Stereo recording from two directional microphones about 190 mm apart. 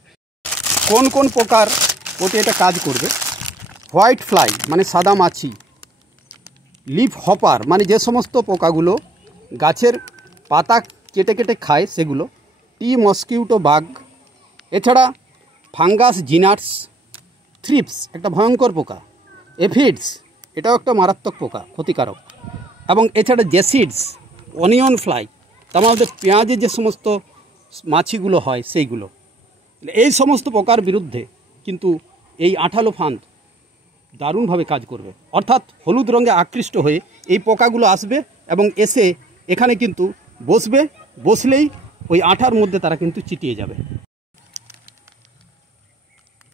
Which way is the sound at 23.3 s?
30° right (ahead or behind).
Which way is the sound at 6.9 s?
15° right (ahead or behind).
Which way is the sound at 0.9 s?
10° right (ahead or behind).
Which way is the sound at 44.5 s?
35° right (ahead or behind).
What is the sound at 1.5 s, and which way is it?
Crumpling, 15° right (ahead or behind).